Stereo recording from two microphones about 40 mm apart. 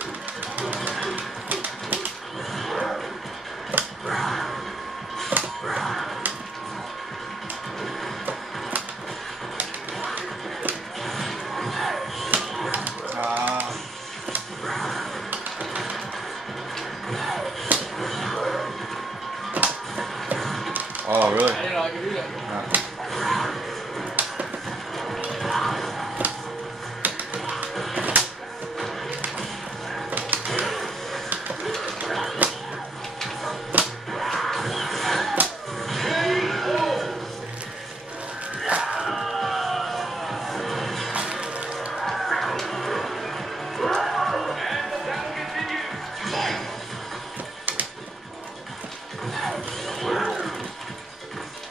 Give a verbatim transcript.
Oh, really? I didn't know I could do that. Yeah.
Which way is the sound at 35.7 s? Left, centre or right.
Centre.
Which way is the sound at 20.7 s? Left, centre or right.
Right.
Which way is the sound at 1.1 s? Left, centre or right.
Right.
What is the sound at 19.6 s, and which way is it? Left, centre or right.
Music, right.